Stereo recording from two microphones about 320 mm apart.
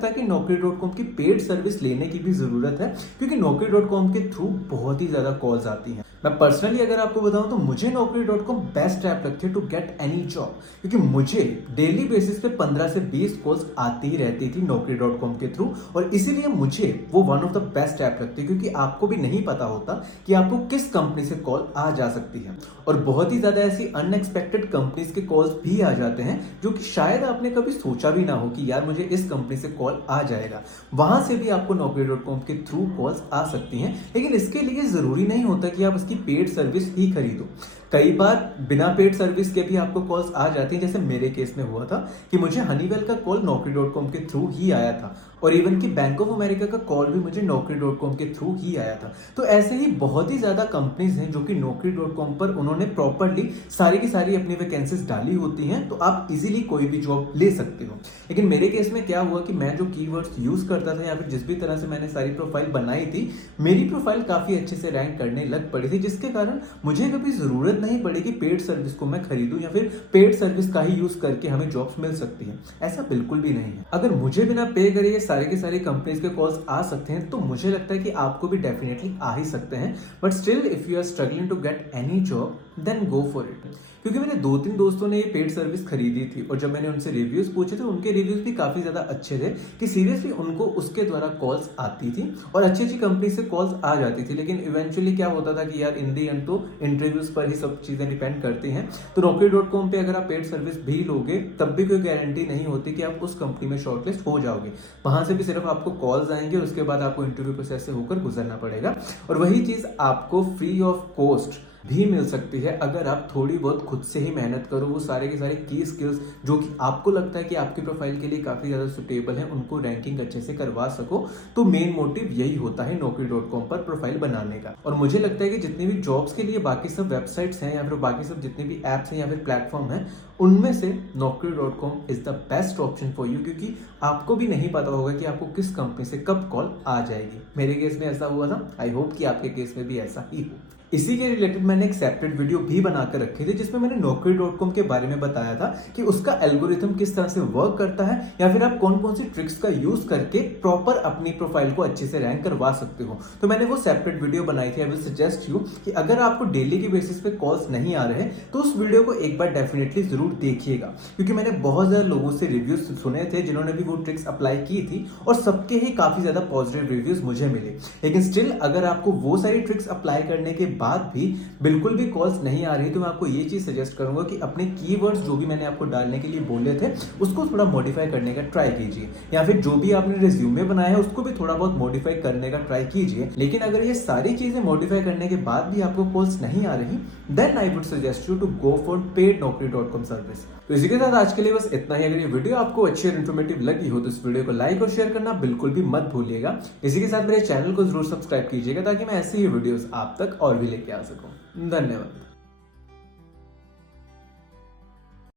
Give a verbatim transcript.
कि नौकरी dot com की पेड सर्विस लेने की भी ज़रूरत है, क्योंकि नौकरी डॉट कॉम के थ्रू बहुत ही ज़्यादा कॉल्स आती हैं। मैं पर्सनली अगर आपको बताऊं तो मुझे नौकरी डॉट कॉम बेस्ट ऐप लगती है टू गेट एनी जॉब, क्योंकि मुझे डेली बेसिस पे पंद्रह से बीस कॉल्स आती ही रहती थी नौकरी डॉट कॉम के थ्रू, और इसीलिए मुझे वो one of the best app लगती है, क्योंकि आपको भी नहीं पता होता कि आपको किस कंपनी से कॉल आ जा सकती है, और बहुत ही ज़्यादा ऐसी अनएक्सपेक्टेड कंपनीज के कॉल्स भी आ जाते हैं जो कि शायद आपने कभी सोचा भी ना हो कि यार मुझे इस कंपनी से कॉल आ जाएगा। वहां से भी आपको नौकरी डॉट कॉम के थ्रू कॉल्स आ सकती हैं, लेकिन इसके लिए ज़रूरी नहीं होता कि आप उसकी पेड सर्विस ही खरीदो। कई बार बिना पेड सर्विस के भी आपको कॉल्स आ जाती हैं, जैसे मेरे केस में हुआ था कि मुझे हनीवेल का कॉल नौकरी डॉट कॉम के थ्रू ही आया था, और इवन कि बैंक ऑफ अमेरिका का कॉल भी मुझे नौकरी डॉट कॉम के थ्रू ही आया था। तो ऐसे ही बहुत ही ज़्यादा कंपनीज हैं जो कि नौकरी डॉट कॉम पर उन्होंने प्रॉपरली सारी की सारी अपनी वैकेंसीज डाली होती हैं, तो आप इजीली कोई भी जॉब ले सकते हो। लेकिन मेरे केस में क्या हुआ कि मैं जो कीवर्ड्स यूज़ करता था या फिर जिस भी तरह से मैंने सारी प्रोफाइल बनाई थी, मेरी प्रोफाइल काफ़ी अच्छे से रैंक करने लग पड़ी थी, जिसके कारण मुझे कभी ज़रूरत नहीं पड़ी कि पेड सर्विस को मैं खरीदूं या फिर पेड सर्विस का ही यूज़ करके हमें जॉब्स मिल सकती हैं। ऐसा बिल्कुल भी नहीं है। अगर मुझे बिना पे करे सारे के सारे कंपनीज के कॉल्स आ सकते हैं, तो मुझे लगता है कि आपको भी डेफिनेटली आ ही सकते हैं। But still if you are struggling to get any job, then go for it. क्योंकि मेरे दो तीन दोस्तों ने ये पेड सर्विस खरीदी थी, और जब मैंने उनसे रिव्यूज पूछे थे, उनके रिव्यूज भी काफी ज्यादा अच्छे थे कि सीरियसली उनको उसके द्वारा कॉल्स आती थी और अच्छी अच्छी कंपनी से कॉल्स आ जाती थी। लेकिन इवेंचुअली क्या होता था कि यार इन दी एंड तो इंटरव्यूज पर ही सब चीजें डिपेंड करती हैं। तो नौकरी डॉट कॉम पे अगर आप पेड सर्विस भी लोगे, तब भी कोई गारंटी नहीं होती कि आप उस कंपनी में शॉर्टलिस्ट हो जाओगे। वहां से भी सिर्फ आपको कॉल्स आएंगे और उसके बाद आपको इंटरव्यू प्रोसेस से होकर गुजरना पड़ेगा, और वही चीज आपको फ्री ऑफ कॉस्ट भी मिल सकती है अगर आप थोड़ी बहुत खुद से ही मेहनत करो। वो सारे के सारे की स्किल्स जो कि आपको लगता है कि आपकी प्रोफाइल के लिए काफ़ी ज़्यादा सुटेबल है, उनको रैंकिंग अच्छे से करवा सको। तो मेन मोटिव यही होता है नौकरी डॉट कॉम पर प्रोफाइल बनाने का। और मुझे लगता है कि जितनी भी जॉब्स के लिए बाकी सब वेबसाइट्स हैं या फिर बाकी सब जितने भी ऐप्स हैं या फिर प्लेटफॉर्म हैं, उनमें से नौकरी dot com is the best option for you, क्योंकि आपको भी नहीं पता होगा कि आपको किस कंपनी से कब कॉल आ जाएगी। मेरे केस में ऐसा हुआ था, आई होप कि आपके केस में भी ऐसा ही हो। इसी के रिलेटेड मैंने एक सेपरेट वीडियो भी बनाकर रखी थी, जिसमें मैंने नौकरी डॉट कॉम के बारे में बताया था कि उसका एल्गोरिथम किस तरह से वर्क करता है, या फिर आप कौन कौन सी ट्रिक्स का यूज करके प्रॉपर अपनी प्रोफाइल को अच्छे से रैंक करवा सकते हो। तो मैंने वो सेपरेट वीडियो बनाई थी। आई विल सजेस्ट यू कि अगर आपको डेली के बेसिस पे कॉल्स नहीं आ रहे, तो उस वीडियो को एक बार डेफिनेटली जरूर देखिएगा, क्योंकि मैंने बहुत ज्यादा लोगों से रिव्यूज सुने थे जिन्होंने भी वो ट्रिक्स अप्लाई की थी, और सबके ही काफी ज्यादा पॉजिटिव रिव्यूज मुझे मिले। लेकिन स्टिल अगर आपको वो सारी ट्रिक्स अप्लाई करने के बाद भी बिल्कुल भी कॉल्स नहीं आ रही, तो मैं आपको ये चीज सजेस्ट करूंगा कि अपने कीवर्ड्स जो भी मैंने आपको डालने के लिए बोले थे, उसको थोड़ा मॉडिफाई करने का ट्राई कीजिए, या फिर जो भी आपने रिज्यूमे बनाया है उसको भी थोड़ा बहुत मॉडिफाई करने का ट्राई कीजिए। लेकिन अगर ये सारी चीजें मॉडिफाई करने के बाद भी आपको कॉल्स नहीं आ रही, then I would suggest you to go for paid नौकरी डॉट कॉम सर्विस। तो इसी के साथ आज के लिए बस इतना ही। अगर ये वीडियो आपको अच्छी और इन्फॉर्मेटिव लगी हो तो इस वीडियो को लाइक और शेयर करना बिल्कुल भी मत भूलिएगा। इसी के साथ मेरे चैनल को जरूर सब्सक्राइब कीजिएगा, ताकि मैं ऐसे ही वीडियोस आप तक और भी लेके आ सकूं। धन्यवाद।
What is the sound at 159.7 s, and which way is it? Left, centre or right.
Speech, centre.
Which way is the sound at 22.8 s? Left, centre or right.
Centre.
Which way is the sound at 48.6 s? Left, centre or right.
Centre.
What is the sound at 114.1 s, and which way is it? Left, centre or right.
Speech, centre.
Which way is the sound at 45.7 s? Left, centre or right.
Centre.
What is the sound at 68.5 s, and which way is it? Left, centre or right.
Speech, centre.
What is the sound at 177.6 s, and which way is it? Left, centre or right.
Speech, centre.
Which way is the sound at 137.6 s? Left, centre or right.
Centre.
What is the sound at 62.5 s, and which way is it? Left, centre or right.
Speech, centre.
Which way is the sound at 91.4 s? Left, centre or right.
Centre.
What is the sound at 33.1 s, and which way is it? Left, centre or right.
Speech, centre.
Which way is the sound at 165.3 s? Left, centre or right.
Centre.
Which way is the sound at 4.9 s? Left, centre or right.
Centre.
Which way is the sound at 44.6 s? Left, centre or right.
Centre.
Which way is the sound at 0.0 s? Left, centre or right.
Centre.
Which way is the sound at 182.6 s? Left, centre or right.
Centre.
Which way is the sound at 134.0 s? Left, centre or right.
Centre.